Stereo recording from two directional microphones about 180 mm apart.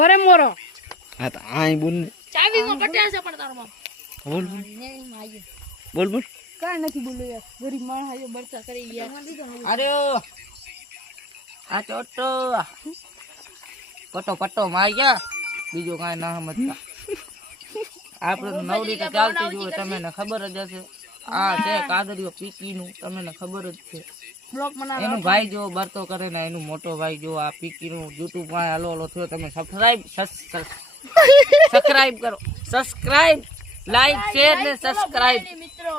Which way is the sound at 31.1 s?
25° right (ahead or behind).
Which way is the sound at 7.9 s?
45° right (ahead or behind).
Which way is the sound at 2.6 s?
60° right (ahead or behind).